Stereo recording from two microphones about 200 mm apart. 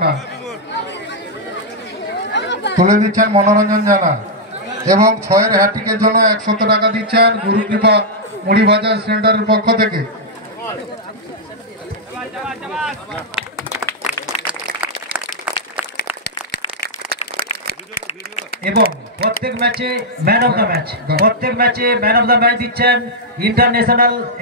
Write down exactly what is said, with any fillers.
তুলে দিচ্ছেন মনোরঞ্জন জানা এবং ছয়ের হ্যাট্রিকের জন্য একশত টাকা দিচ্ছেন গুরুকৃপা মুড়ি বাজার সেন্টারের পক্ষ থেকে। এবং প্রত্যেক ম্যাচে ম্যান অফ দ্য ম্যাচ প্রত্যেক ম্যাচে ম্যান অফ দ্য ম্যাচ দিচ্ছেন ইন্টারন্যাশনাল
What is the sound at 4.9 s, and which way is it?
Speech, 15° right (ahead or behind).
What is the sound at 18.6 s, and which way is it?
A man's voice, 50° right (ahead or behind).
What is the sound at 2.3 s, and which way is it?
Chatter, 60° left (ahead or behind).